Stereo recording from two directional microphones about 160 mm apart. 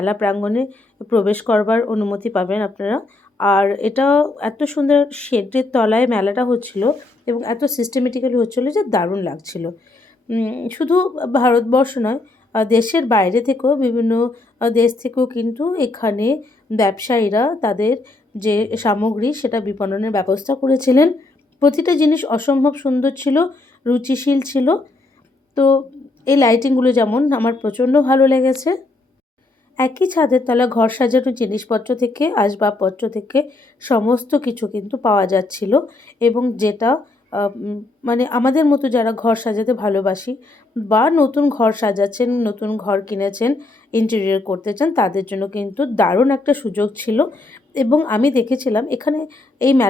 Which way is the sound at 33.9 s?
15° left (ahead or behind).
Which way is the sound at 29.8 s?
15° left (ahead or behind).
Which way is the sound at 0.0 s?
10° left (ahead or behind).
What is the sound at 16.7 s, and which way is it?
Speech, 20° left (ahead or behind).